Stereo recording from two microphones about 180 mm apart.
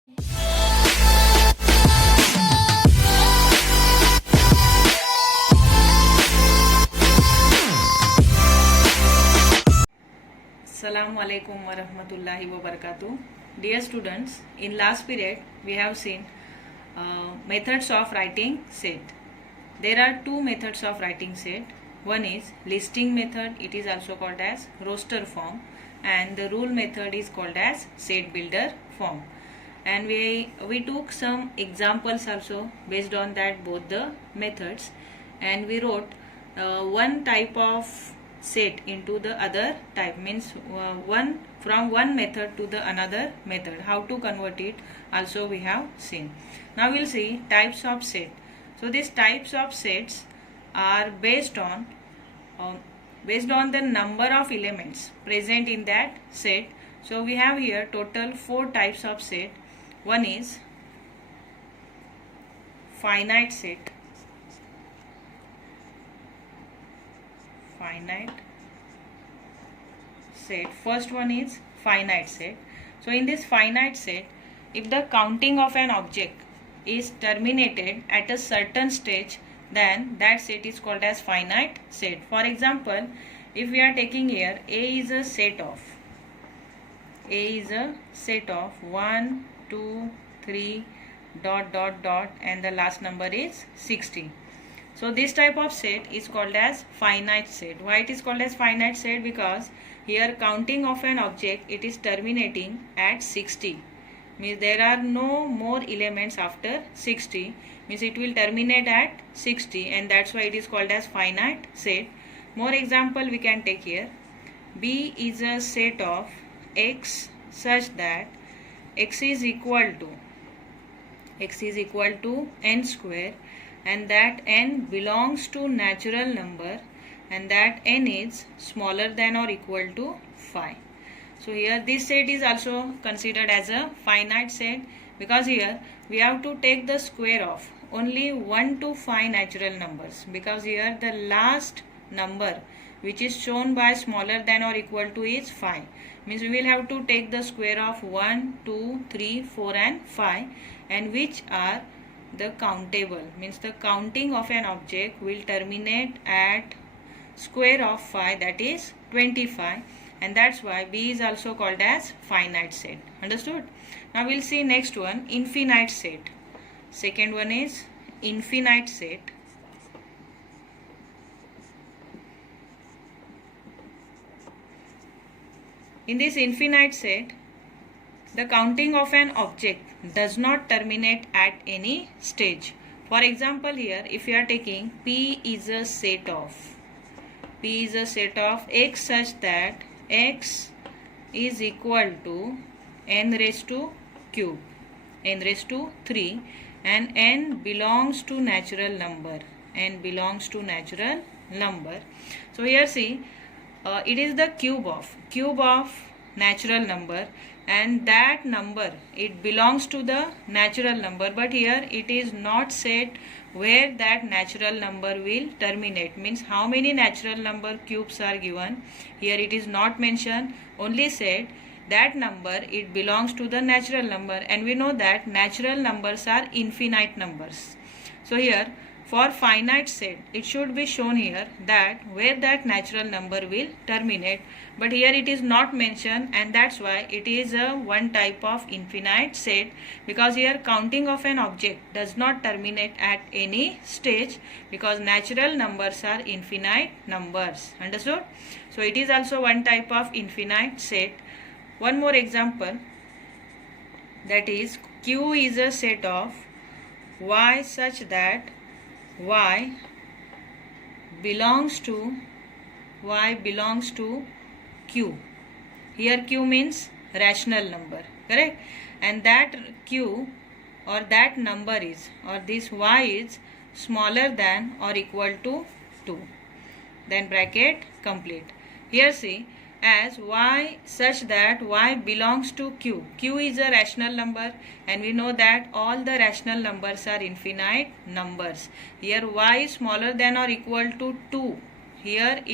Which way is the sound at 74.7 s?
50° left (ahead or behind).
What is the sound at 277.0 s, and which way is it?
A woman's voice, 65° left (ahead or behind).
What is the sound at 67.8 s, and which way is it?
Speech, 70° left (ahead or behind).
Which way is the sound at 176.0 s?
60° left (ahead or behind).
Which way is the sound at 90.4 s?
80° left.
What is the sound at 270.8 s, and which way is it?
A woman's voice, 60° left (ahead or behind).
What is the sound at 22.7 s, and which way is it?
A woman's voice, 80° left.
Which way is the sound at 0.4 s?
Centre (ahead or behind).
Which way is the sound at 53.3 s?
80° left.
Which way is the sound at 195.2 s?
65° left (ahead or behind).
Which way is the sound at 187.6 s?
70° left (ahead or behind).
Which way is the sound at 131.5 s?
70° left (ahead or behind).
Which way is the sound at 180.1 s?
60° left (ahead or behind).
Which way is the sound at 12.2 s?
80° left.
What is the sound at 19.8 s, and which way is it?
A woman's voice, 75° left (ahead or behind).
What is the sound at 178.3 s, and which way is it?
A woman's voice, 60° left (ahead or behind).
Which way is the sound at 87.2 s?
75° left (ahead or behind).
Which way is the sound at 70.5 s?
75° left (ahead or behind).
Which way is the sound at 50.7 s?
75° left (ahead or behind).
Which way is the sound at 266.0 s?
60° left (ahead or behind).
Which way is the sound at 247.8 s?
60° left (ahead or behind).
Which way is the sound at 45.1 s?
80° left.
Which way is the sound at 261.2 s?
60° left (ahead or behind).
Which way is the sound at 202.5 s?
60° left (ahead or behind).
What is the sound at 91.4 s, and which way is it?
A woman's voice, 65° left (ahead or behind).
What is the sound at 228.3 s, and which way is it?
A woman's voice, 60° left (ahead or behind).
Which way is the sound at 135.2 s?
65° left (ahead or behind).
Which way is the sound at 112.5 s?
60° left (ahead or behind).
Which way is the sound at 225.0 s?
60° left (ahead or behind).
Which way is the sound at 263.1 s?
65° left (ahead or behind).